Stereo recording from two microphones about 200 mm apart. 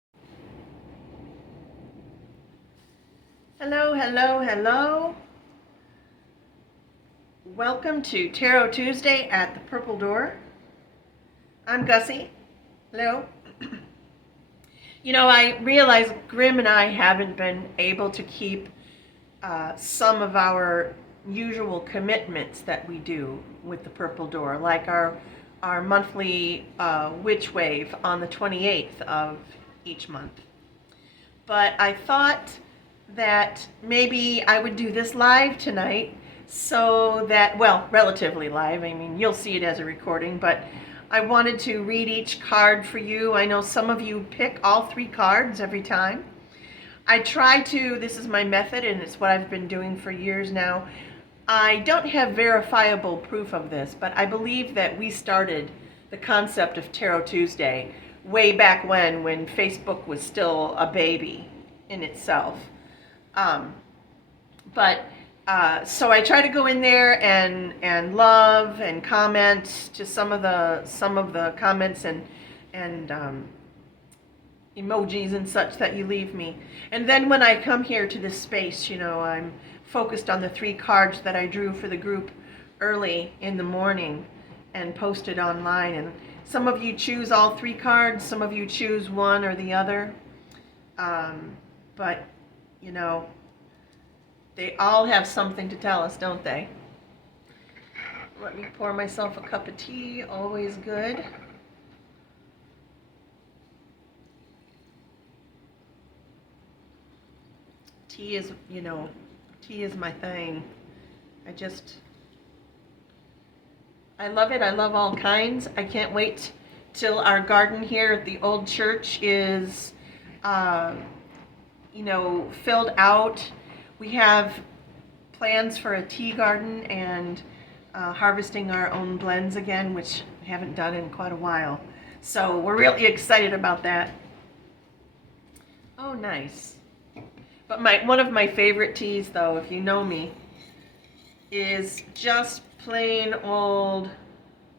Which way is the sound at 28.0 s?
10° left (ahead or behind).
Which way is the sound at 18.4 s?
10° left (ahead or behind).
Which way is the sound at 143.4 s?
45° left (ahead or behind).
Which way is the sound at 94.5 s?
10° left (ahead or behind).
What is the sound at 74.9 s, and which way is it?
A woman's voice, 5° left (ahead or behind).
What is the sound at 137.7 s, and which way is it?
A woman's voice, 5° left (ahead or behind).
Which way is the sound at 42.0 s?
10° left (ahead or behind).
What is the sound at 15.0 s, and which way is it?
A woman's voice, 10° left (ahead or behind).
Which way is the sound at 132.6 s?
10° left (ahead or behind).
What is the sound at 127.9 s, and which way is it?
A woman's voice, 10° left (ahead or behind).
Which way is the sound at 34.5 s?
10° left (ahead or behind).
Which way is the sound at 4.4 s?
5° left (ahead or behind).